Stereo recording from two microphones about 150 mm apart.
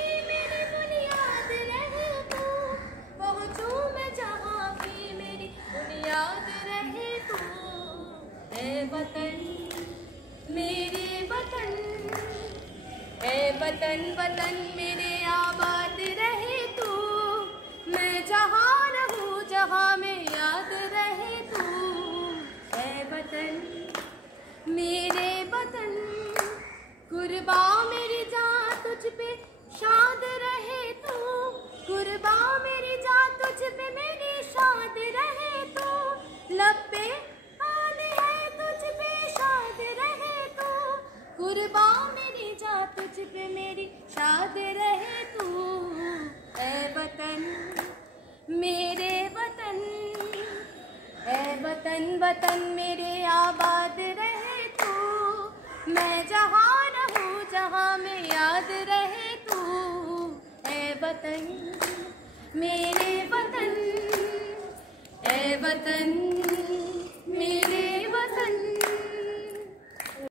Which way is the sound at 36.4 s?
15° right (ahead or behind).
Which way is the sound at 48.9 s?
10° right (ahead or behind).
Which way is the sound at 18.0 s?
10° left (ahead or behind).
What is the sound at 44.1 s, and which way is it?
Music, 50° right (ahead or behind).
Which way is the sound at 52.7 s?
15° right (ahead or behind).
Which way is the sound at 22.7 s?
15° left (ahead or behind).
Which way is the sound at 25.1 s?
Centre (ahead or behind).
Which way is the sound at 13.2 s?
Centre (ahead or behind).